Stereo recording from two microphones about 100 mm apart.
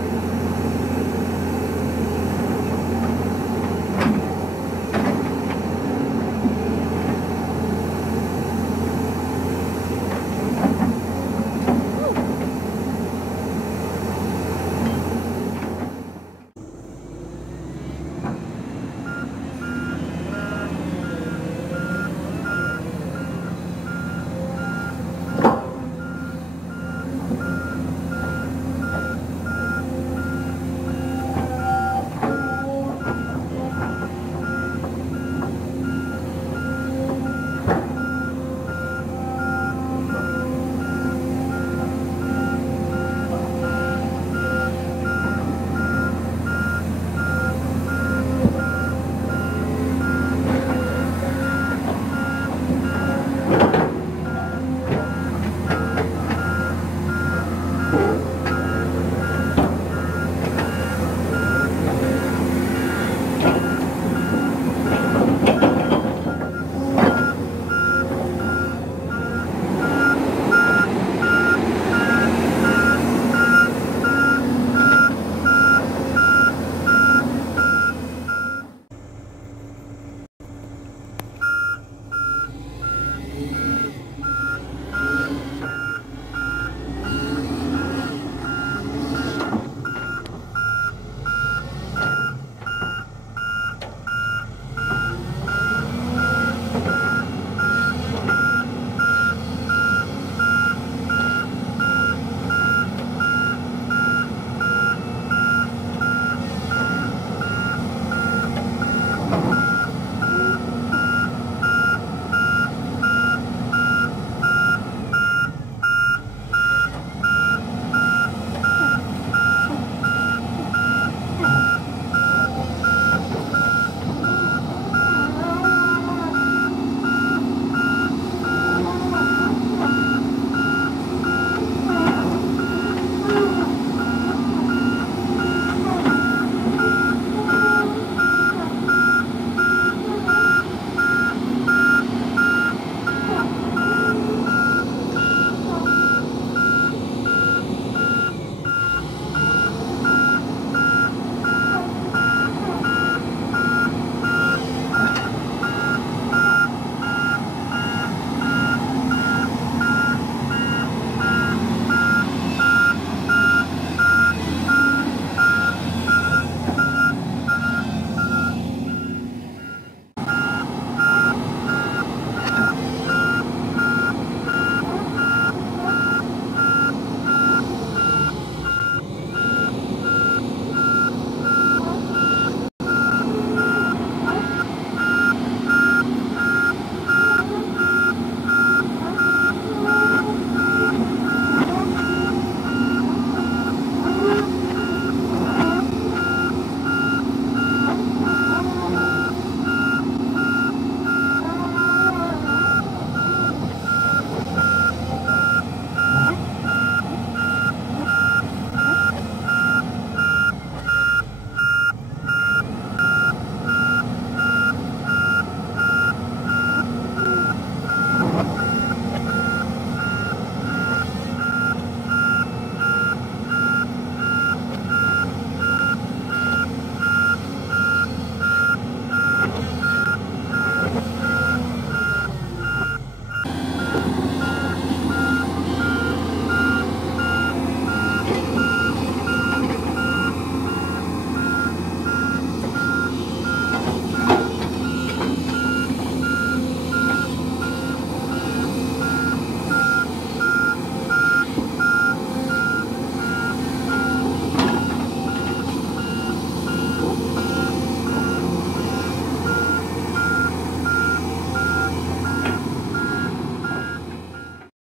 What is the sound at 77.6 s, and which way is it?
Reversing beeps, 55° left (ahead or behind).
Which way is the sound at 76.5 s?
30° left (ahead or behind).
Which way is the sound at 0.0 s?
35° right (ahead or behind).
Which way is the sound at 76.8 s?
55° left (ahead or behind).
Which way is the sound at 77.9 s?
30° left (ahead or behind).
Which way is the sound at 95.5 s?
25° left (ahead or behind).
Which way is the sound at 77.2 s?
30° left (ahead or behind).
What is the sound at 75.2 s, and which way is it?
Reversing beeps, 35° left (ahead or behind).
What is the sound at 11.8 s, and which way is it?
Vehicle, 35° right (ahead or behind).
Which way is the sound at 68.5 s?
35° left (ahead or behind).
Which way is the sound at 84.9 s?
Centre (ahead or behind).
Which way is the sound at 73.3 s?
5° left (ahead or behind).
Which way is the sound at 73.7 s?
20° left (ahead or behind).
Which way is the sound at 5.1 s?
35° right (ahead or behind).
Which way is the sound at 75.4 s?
55° left (ahead or behind).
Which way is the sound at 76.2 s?
55° left (ahead or behind).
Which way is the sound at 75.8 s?
30° left (ahead or behind).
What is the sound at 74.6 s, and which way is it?
Reversing beeps, 50° left (ahead or behind).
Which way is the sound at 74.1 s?
30° left (ahead or behind).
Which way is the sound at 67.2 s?
50° left (ahead or behind).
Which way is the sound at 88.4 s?
25° left (ahead or behind).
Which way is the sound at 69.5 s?
10° left (ahead or behind).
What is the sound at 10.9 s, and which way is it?
Train, 35° right (ahead or behind).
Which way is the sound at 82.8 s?
65° right (ahead or behind).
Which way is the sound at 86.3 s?
20° left (ahead or behind).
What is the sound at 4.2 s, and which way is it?
Cupboard open or close, 35° right (ahead or behind).